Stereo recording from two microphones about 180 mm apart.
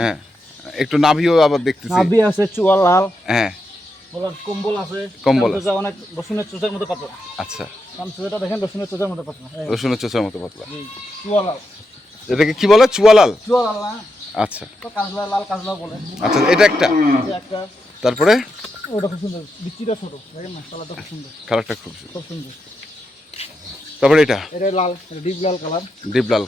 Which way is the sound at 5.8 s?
15° left (ahead or behind).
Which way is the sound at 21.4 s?
Centre (ahead or behind).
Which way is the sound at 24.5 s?
45° left (ahead or behind).